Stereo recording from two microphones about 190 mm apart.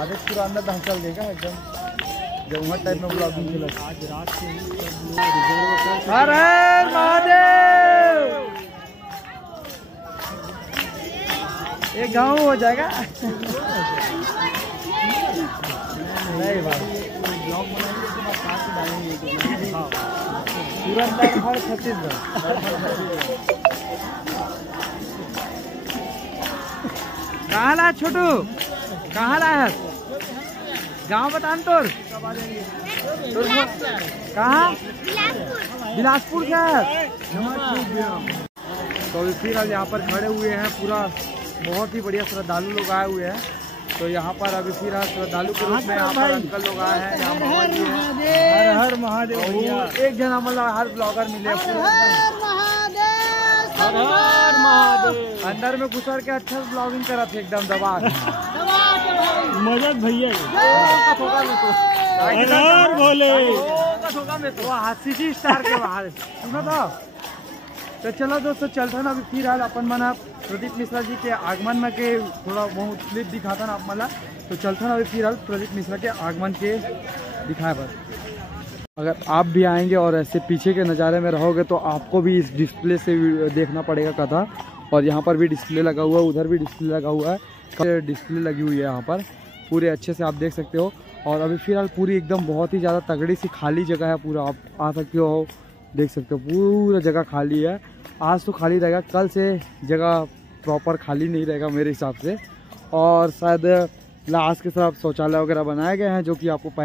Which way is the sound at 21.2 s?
45° left (ahead or behind).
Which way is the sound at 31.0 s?
5° right (ahead or behind).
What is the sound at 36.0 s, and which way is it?
Speech, 20° right (ahead or behind).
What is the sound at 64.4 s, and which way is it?
Speech, centre (ahead or behind).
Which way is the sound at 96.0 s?
15° left (ahead or behind).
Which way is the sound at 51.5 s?
20° left (ahead or behind).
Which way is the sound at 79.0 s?
5° right (ahead or behind).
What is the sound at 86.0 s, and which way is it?
Speech, 20° left (ahead or behind).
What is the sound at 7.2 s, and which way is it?
Crowd, centre (ahead or behind).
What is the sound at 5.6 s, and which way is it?
Speech, centre (ahead or behind).